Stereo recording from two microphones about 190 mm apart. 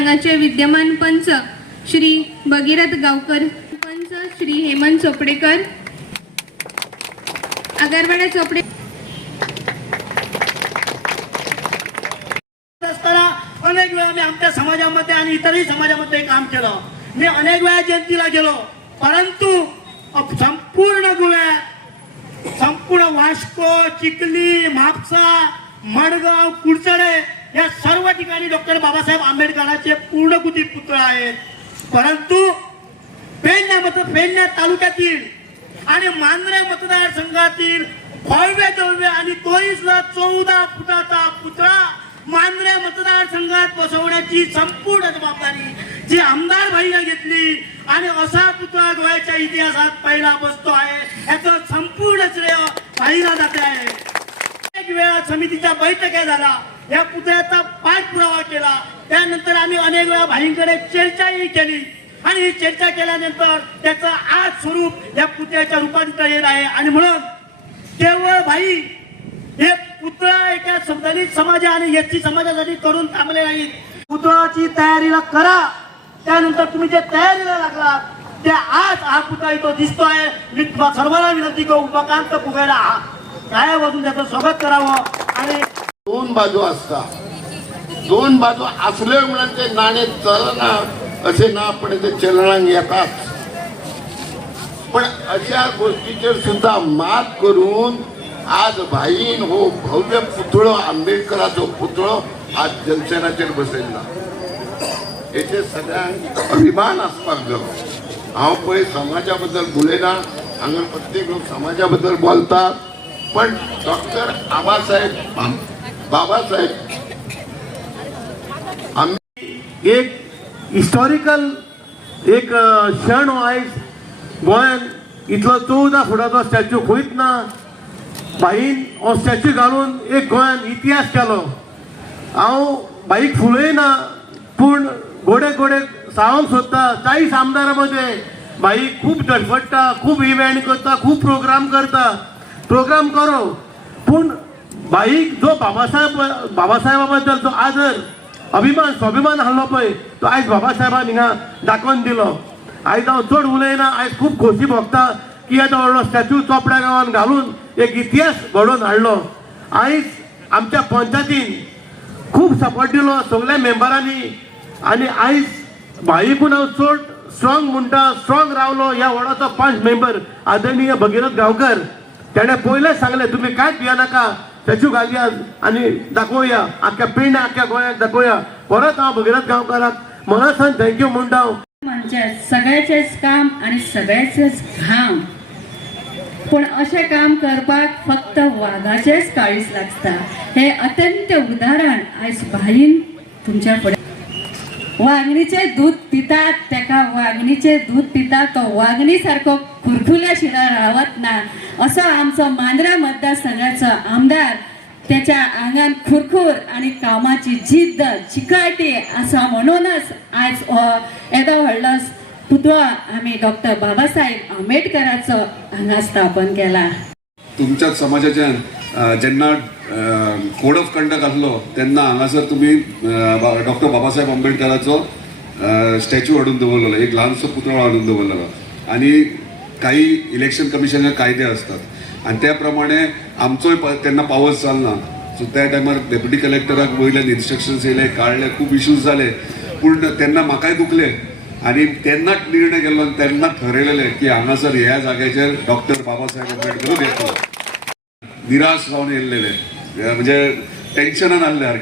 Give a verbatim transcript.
संघाचे विद्यमान पंच श्री भगीरथ गावकर, पंच श्री हेमंत चोपडेकर, आगारवाडा चोपडे असताना अनेक वेळा मी आमच्या समाजामध्ये आणि इतरही समाजामध्ये काम केलं. मी अनेक वेळा जयंतीला गेलो, परंतु संपूर्ण गोव्या संपूर्ण वास्को, चिखली, म्हापसा, मडगाव, कुडचडे या सर्व ठिकाणी डॉक्टर बाबासाहेब आंबेडकरांचे पूर्णकृती पुतळे आहेत. परंतु पेडणे मतलब पेडणे तालुक्यातील आणि मांजरे मतदारसंघातील भव्य दिव्य आणि तोही सुद्धा चौदा फुटाचा पुतळा मांजरे मतदारसंघात बसवण्याची संपूर्ण जबाबदारी जी आमदार भाईने घेतली आणि असा पुतळा गोव्याच्या इतिहासात पहिला बसतो आहे, याचं संपूर्ण श्रेय भाईला जाते आहे. एक वेळा समितीच्या बैठका झाला, या पुतळ्याचा पाठपुरावा केला, त्यानंतर आम्ही अनेक वेळा भाईंकडे चर्चाही केली आणि ही चर्चा केल्यानंतर त्याचं आज स्वरूप या पुतळ्याच्या रूपात इथं येत आहे. आणि म्हणून केवळ भाई हे पुतळा एका दलित समाज आणि एसटी समाजासाठी करून थांबले नाहीत. पुतळ्याची तयारीला करा, त्यानंतर तुम्ही जे तयारीला लागला ते आज हा पुतळा इथं दिसतो आहे. मी सर्वांना विनंती करू, उमाकांत पुगायला काय वाजून त्याचं स्वागत करावं. आणि दोन बाजू असतात, दोन बाजू असले म्हणून ते नाणे चलना असे ना पण ते चलनांग येतात. पण अशा गोष्टीचे सुद्धा मात करून आज भाईन हो भव्य पुतळो आंबेडकराचो पुतळो आज जलसेनाचेर बसयला. याचे सगळ्यांक अभिमान असपाक जाय. हांव पळय समाजा बद्दल उलयना, हांगा प्रत्येक लोक समाजा बद्दल बोलतात, पण डॉक्टर बाबासाहेब बाबासाहेब आम्ही एक हिस्टॉरिकल एक क्षण आयज गोंयान इतलो चौदा फुटाचो स्टॅच्यू खंयच ना. भाईन हो स्टॅच्यू घालून एक गोंयान इतिहास केलो. हांव भाईक फुलयना, पूण गोडे गोडे सांगूंक सोदता, चाळीस आमदारा मध्ये भाई खूप धडपडटा, खूप इव्हेंट करता, खूप प्रोग्राम करता. प्रोग्राम करो, पूण भाईक जो बाबासाहेब बाबासाहेबा बद्दल जो आदर अभिमान स्वाभिमान हाडलो पळय तो आयज बाबासाहेबान हिंगा दाखोवन दिलो. आयज हांव चड उलयना, आयज खूब खोशी भोगता की येदो व्हडलो स्टॅच्यू चोपड्या गांवान घालून एक इतिहास घडोवन हाडलो. आयज आमच्या पंचायतीन खूब सपोर्ट दिलो सगळ्या मेंबरांनी आणि आयज भाईकून हांव चड स्ट्रॉंग म्हणटा, स्ट्रॉंग रावलो. ह्या वॉर्डाचो पांच मेंबर आदरणीय भगीरथ गांवकर तेणे पयलेच सांगले तुम्ही कांयच भिया नाका, स्टॅच्यू घालया आणि दाखोवया, आख्या पेडणे आख्या गोंयाक दाखोवया. परत हांव भगीरथ गांवकाराक मनासान थँक्यू म्हणटा. म्हणजे सगळ्याचेच काम आणि सगळ्याचेच घाम, पण अशें काम करपाक फक्त वाघाचेच काळीज लागता. हे अत्यंत उदाहरण आयज भाईन तुमच्या फुडें. वागणीचे दूध पितात, तेका वागणीचे दूध पितात, तो वागणी सारको खुरखुल्या शिवाय रावत ना असो आमचो मांद्रा मतदारसंघाचो आमदार. त्याच्या आंगान खुरखुर आणि कामाची जिद्द चिकाटी असा म्हणूनच आज येदो व्हडलो पुतळो आम्ही डॉक्टर बाबासाहेब आंबेडकराचो हांगा स्थापन केला. तुमच्या समाजाच्या जेन्ना कोड ऑफ कंडक्ट आसलो तेन्ना हांगासर तुम्ही डॉक्टर बाबासाहेब आंबेडकराचो स्टॅच्यू हाडून दवरलेलो, एक ल्हानसो पुतळो हाडून दवरलेलो. आणि काही इलेक्शन कमिशनाचे कायदे असतात आणि त्या प्रमाणे आमचोय तेन्ना पावस चलना. सो त्या टायमार डेप्युटी कलेक्टराक वयले इन्स्ट्रक्शन्स येयले, काडले, खूब इश्यूज जाले. पूण तेन्ना म्हाकाय दुखले आणि तेन्नाच निर्णय केलो आणि तेन्ना ठरयलेले की हांगासर ह्या जाग्याचेर डॉक्टर बाबासाहेब आंबेडकर येतलो. निराश जावन येयलेले, म्हणजे टेन्शनान आसले.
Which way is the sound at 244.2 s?
65° left (ahead or behind).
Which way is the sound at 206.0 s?
65° left (ahead or behind).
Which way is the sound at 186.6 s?
65° left (ahead or behind).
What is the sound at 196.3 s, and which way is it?
A woman's voice, 65° left (ahead or behind).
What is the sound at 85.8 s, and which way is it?
Speech, 5° right (ahead or behind).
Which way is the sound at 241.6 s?
75° left (ahead or behind).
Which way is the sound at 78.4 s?
5° right (ahead or behind).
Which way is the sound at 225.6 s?
65° left (ahead or behind).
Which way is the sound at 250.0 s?
75° left (ahead or behind).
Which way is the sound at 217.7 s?
85° left.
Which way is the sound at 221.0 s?
80° left.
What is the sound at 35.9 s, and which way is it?
A man's voice, 90° left.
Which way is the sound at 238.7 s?
90° left.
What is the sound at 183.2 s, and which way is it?
A woman's voice, 70° left (ahead or behind).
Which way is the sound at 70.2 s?
90° left.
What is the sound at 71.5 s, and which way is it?
A man's voice, 85° left.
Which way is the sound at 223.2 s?
45° left (ahead or behind).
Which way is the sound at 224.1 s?
75° left (ahead or behind).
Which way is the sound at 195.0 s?
65° left (ahead or behind).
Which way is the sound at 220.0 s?
45° left (ahead or behind).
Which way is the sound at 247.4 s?
35° right (ahead or behind).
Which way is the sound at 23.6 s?
90° left.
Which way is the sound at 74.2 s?
5° right (ahead or behind).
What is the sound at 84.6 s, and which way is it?
Speech, 10° left (ahead or behind).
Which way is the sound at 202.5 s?
65° left (ahead or behind).